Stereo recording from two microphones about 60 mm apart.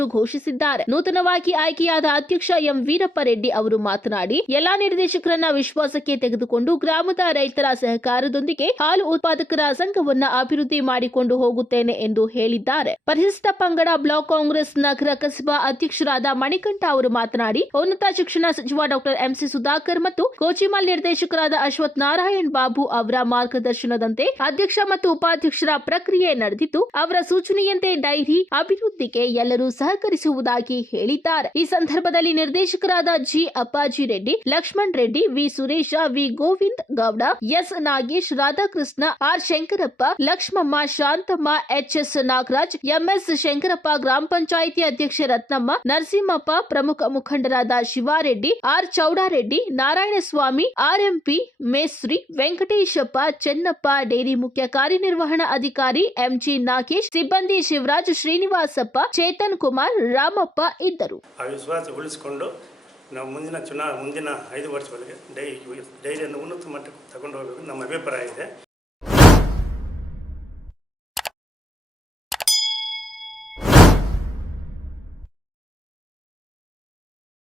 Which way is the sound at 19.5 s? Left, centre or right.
Left.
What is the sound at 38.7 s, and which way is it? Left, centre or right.
A woman's voice, left.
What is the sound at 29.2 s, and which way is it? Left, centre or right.
Speech, left.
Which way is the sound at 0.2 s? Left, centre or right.
Left.